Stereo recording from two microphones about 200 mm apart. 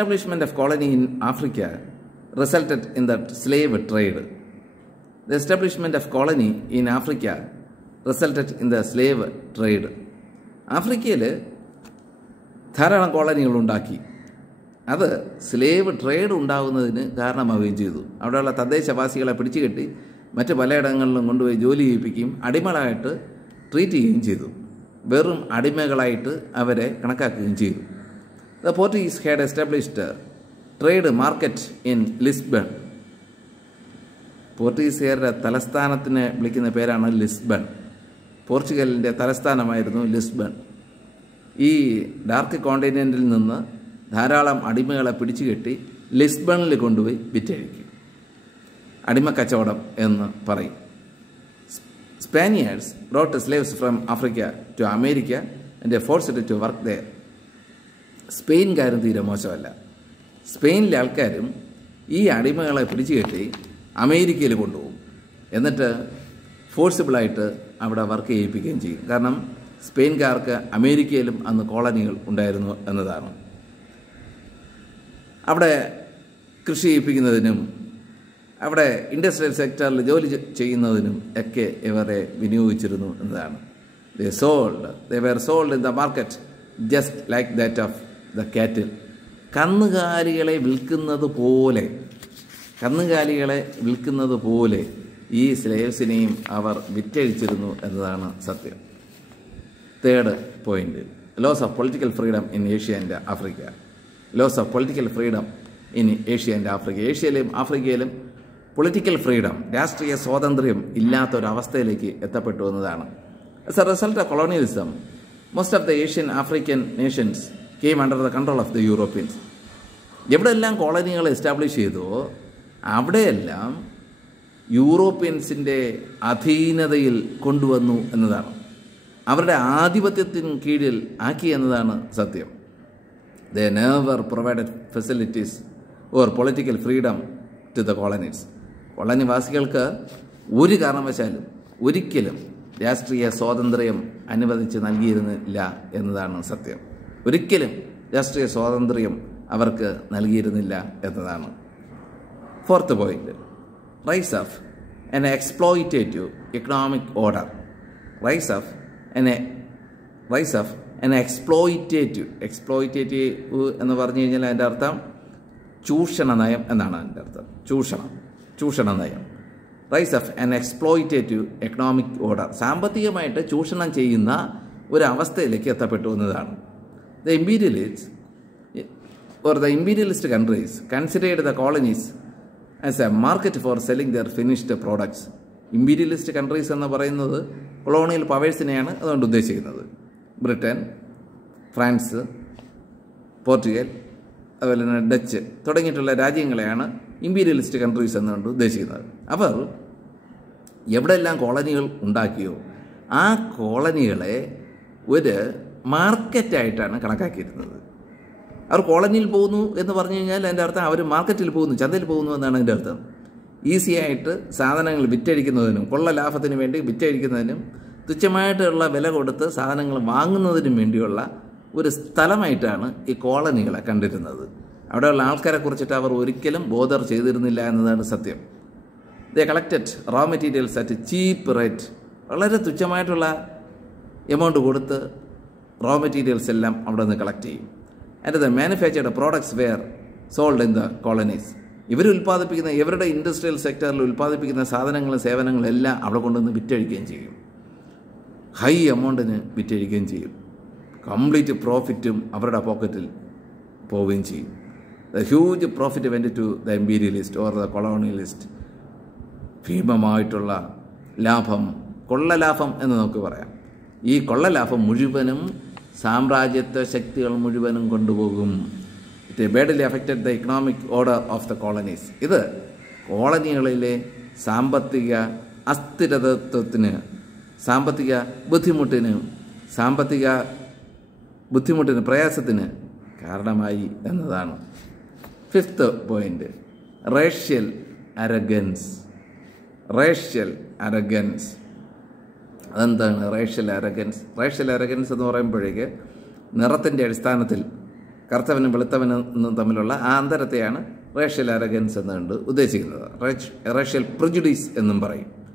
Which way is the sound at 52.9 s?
15° right (ahead or behind).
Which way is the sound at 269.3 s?
5° right (ahead or behind).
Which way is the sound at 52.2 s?
Centre (ahead or behind).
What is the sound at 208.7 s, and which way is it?
A man's voice, centre (ahead or behind).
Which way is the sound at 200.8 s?
5° right (ahead or behind).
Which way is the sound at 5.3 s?
5° right (ahead or behind).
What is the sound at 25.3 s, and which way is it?
A man's voice, centre (ahead or behind).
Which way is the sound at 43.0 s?
5° right (ahead or behind).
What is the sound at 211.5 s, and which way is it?
Speech, centre (ahead or behind).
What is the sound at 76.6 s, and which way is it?
A man's voice, centre (ahead or behind).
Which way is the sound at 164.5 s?
5° right (ahead or behind).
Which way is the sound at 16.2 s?
20° right (ahead or behind).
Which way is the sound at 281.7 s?
Centre (ahead or behind).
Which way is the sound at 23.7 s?
5° right (ahead or behind).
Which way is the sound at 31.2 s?
Centre (ahead or behind).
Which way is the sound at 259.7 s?
Centre (ahead or behind).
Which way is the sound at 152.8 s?
Centre (ahead or behind).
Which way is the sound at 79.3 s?
5° right (ahead or behind).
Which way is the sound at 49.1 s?
5° right (ahead or behind).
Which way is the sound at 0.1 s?
Centre (ahead or behind).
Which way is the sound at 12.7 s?
Centre (ahead or behind).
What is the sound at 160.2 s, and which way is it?
A man's voice, centre (ahead or behind).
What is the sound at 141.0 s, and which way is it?
A man's voice, centre (ahead or behind).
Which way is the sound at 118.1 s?
5° right (ahead or behind).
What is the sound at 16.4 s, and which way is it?
A man's voice, centre (ahead or behind).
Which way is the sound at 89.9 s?
Centre (ahead or behind).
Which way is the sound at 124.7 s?
Centre (ahead or behind).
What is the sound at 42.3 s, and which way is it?
A man's voice, centre (ahead or behind).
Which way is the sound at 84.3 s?
Centre (ahead or behind).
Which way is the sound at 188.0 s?
Centre (ahead or behind).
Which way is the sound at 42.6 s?
15° right (ahead or behind).